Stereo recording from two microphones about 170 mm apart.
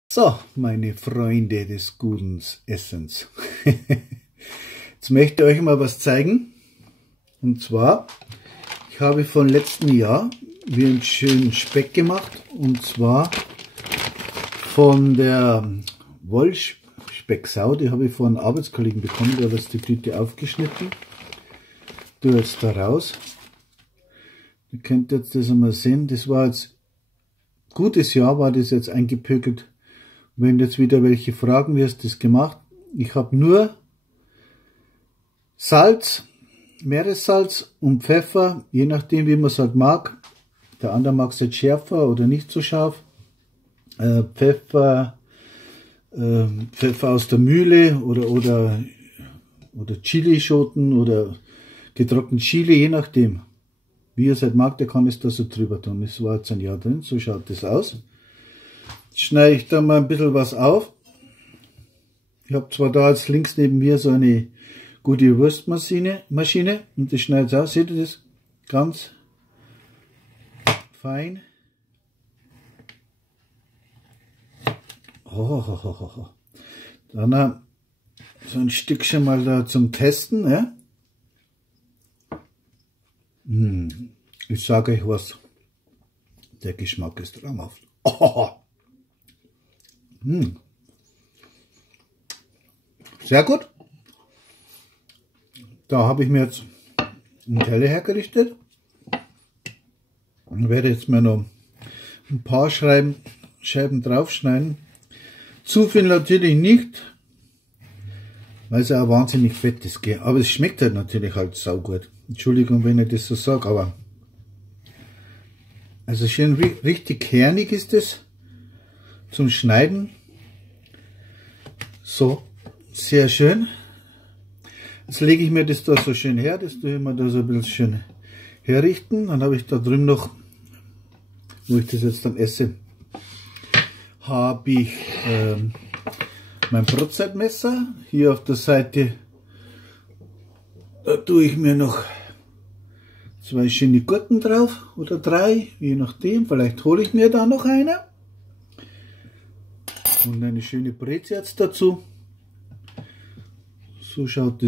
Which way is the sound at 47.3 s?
50° right (ahead or behind).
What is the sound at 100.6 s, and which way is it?
Speech, 15° right (ahead or behind).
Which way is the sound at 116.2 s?
15° right (ahead or behind).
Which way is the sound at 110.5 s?
15° right (ahead or behind).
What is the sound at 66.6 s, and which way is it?
Speech, 15° right (ahead or behind).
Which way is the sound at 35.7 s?
15° right (ahead or behind).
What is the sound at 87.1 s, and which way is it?
Speech, 15° right (ahead or behind).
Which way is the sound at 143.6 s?
15° right (ahead or behind).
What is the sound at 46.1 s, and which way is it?
Speech, 15° right (ahead or behind).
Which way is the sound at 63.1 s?
20° right (ahead or behind).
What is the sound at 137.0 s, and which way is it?
Speech, 15° right (ahead or behind).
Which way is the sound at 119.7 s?
20° right (ahead or behind).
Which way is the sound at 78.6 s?
15° right (ahead or behind).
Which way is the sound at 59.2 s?
15° right (ahead or behind).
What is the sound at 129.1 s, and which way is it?
Speech, 20° right (ahead or behind).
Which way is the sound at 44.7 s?
10° right (ahead or behind).